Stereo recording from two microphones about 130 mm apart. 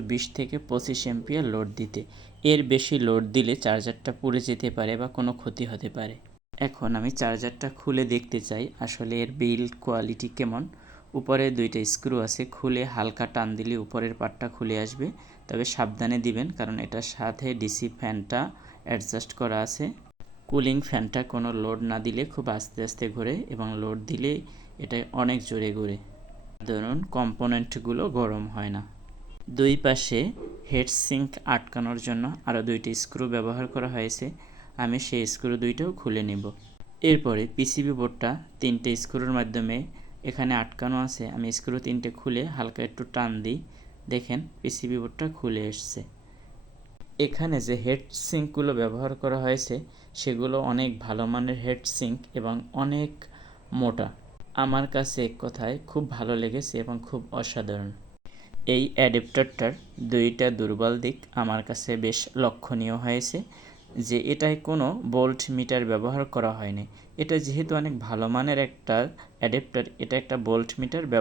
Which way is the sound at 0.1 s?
30° right (ahead or behind).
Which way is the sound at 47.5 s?
30° right (ahead or behind).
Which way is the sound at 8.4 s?
35° right (ahead or behind).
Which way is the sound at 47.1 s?
30° right (ahead or behind).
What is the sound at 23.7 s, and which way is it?
Speech, 30° right (ahead or behind).